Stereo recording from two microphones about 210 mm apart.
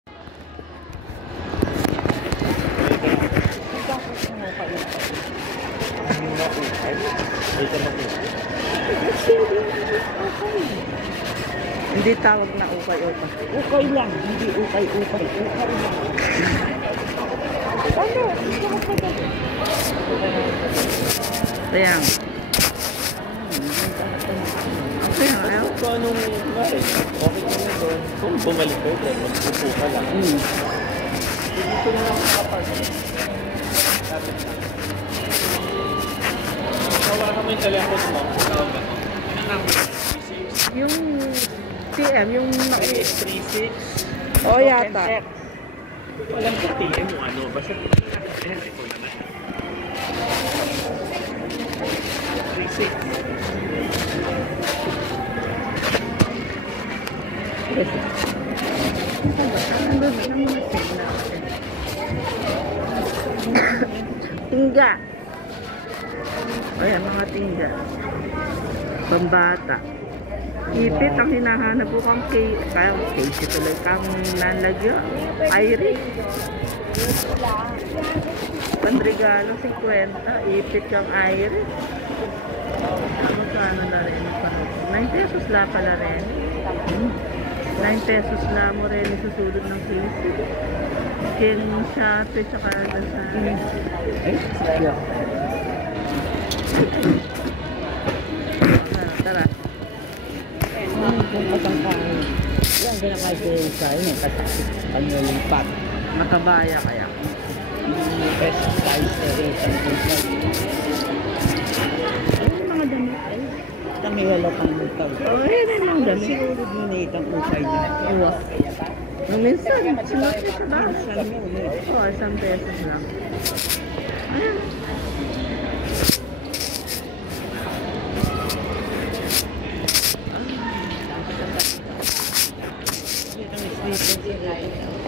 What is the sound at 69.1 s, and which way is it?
Speech, 60° right (ahead or behind).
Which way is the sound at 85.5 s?
65° right (ahead or behind).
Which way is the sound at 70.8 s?
60° right (ahead or behind).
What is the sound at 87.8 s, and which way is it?
Speech, 65° right (ahead or behind).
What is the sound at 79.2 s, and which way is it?
Speech, 60° right (ahead or behind).